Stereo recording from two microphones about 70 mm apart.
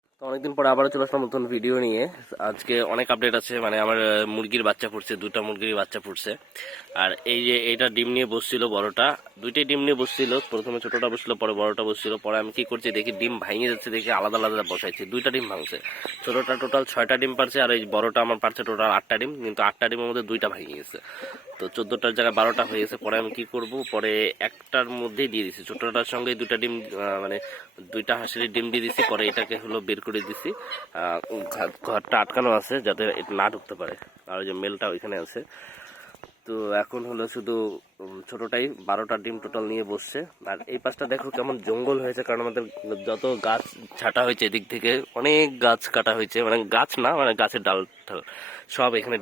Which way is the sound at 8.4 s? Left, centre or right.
Left.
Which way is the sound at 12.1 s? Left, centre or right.
Centre.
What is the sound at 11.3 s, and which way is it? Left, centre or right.
Speech, left.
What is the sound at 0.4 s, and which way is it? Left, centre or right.
Speech, left.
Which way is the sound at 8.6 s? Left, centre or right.
Centre.